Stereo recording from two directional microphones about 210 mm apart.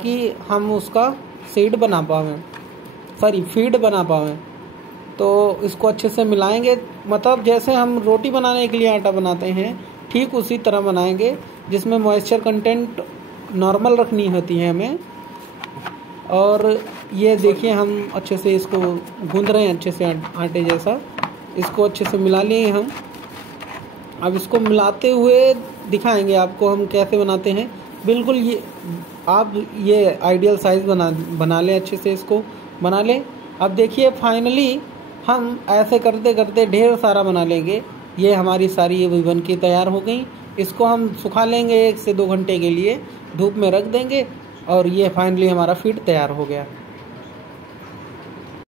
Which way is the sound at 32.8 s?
30° right (ahead or behind).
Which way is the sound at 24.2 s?
30° right (ahead or behind).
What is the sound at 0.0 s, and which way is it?
Speech, 30° right (ahead or behind).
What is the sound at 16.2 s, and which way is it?
Speech, 30° right (ahead or behind).